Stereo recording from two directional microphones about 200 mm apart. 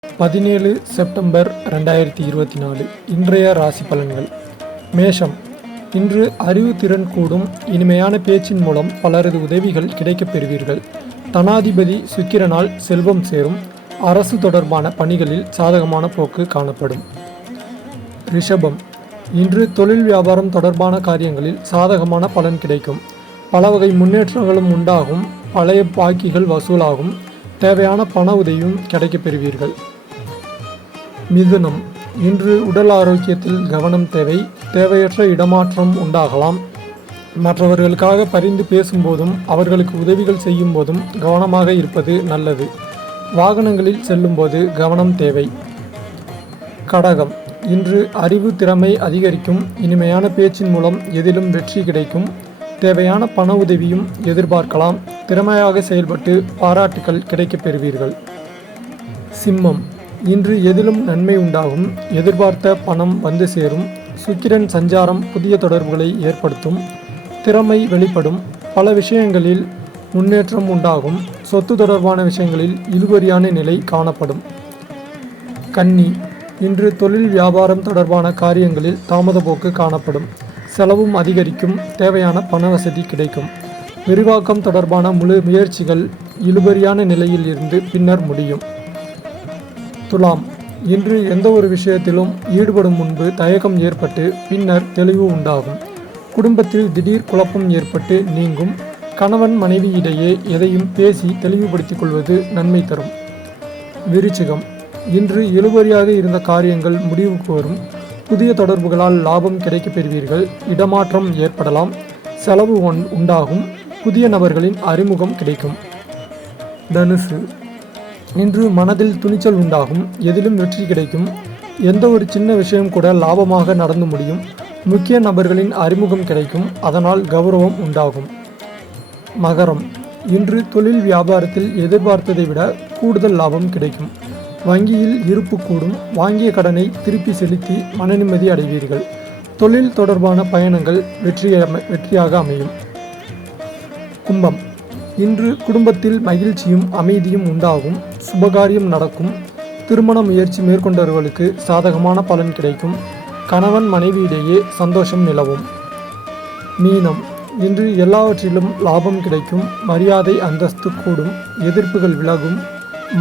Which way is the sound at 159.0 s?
Centre (ahead or behind).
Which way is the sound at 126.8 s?
20° right (ahead or behind).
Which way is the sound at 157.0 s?
Centre (ahead or behind).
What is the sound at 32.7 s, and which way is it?
Speech, 20° right (ahead or behind).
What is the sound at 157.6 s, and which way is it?
Speech, 20° right (ahead or behind).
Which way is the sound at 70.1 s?
20° right (ahead or behind).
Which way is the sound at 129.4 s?
20° right (ahead or behind).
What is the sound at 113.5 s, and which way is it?
Music, centre (ahead or behind).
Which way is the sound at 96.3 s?
15° right (ahead or behind).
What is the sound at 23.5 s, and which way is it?
Speech, 20° right (ahead or behind).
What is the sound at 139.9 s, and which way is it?
Speech, 15° right (ahead or behind).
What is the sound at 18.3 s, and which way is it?
Speech, 20° right (ahead or behind).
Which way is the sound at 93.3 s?
20° right (ahead or behind).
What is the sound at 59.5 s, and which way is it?
Speech, 15° right (ahead or behind).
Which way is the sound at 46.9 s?
20° right (ahead or behind).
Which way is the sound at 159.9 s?
20° right (ahead or behind).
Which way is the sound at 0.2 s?
20° right (ahead or behind).